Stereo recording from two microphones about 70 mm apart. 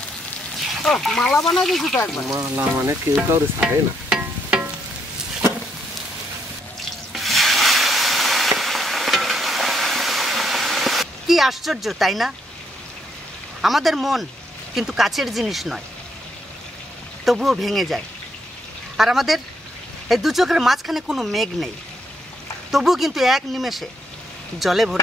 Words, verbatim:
মালা বানাই দিয়েছি তো একবার। মালা মানে কেউ কাউরে ছাড়ে না। কি আশ্চর্য তাই না? আমাদের মন কিন্তু কাচের জিনিস নয়, তবুও ভেঙে যায়। আর আমাদের এই দু চোখের মাঝখানে কোনো মেঘ নেই, তবুও কিন্তু এক নিমেষে জলে ভরে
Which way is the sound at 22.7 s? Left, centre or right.
Centre.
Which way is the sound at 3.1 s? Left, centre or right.
Right.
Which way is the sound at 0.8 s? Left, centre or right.
Centre.